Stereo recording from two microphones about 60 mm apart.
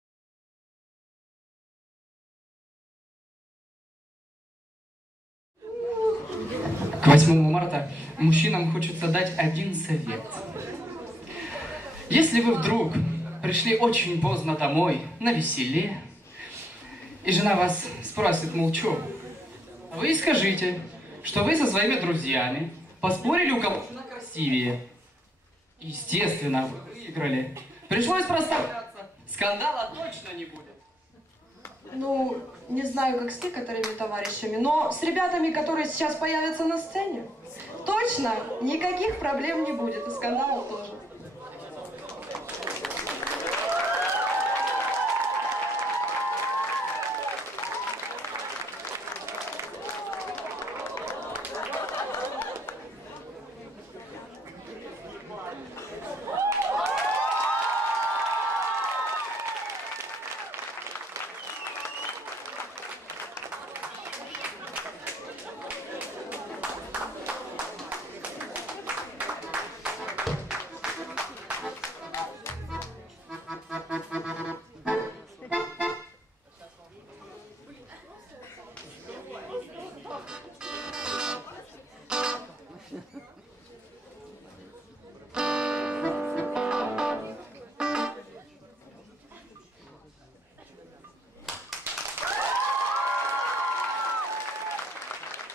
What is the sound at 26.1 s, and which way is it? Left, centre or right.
A woman's voice, right.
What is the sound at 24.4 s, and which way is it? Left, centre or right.
A woman's voice, right.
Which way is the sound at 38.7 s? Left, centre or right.
Right.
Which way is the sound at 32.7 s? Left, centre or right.
Right.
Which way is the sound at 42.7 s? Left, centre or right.
Right.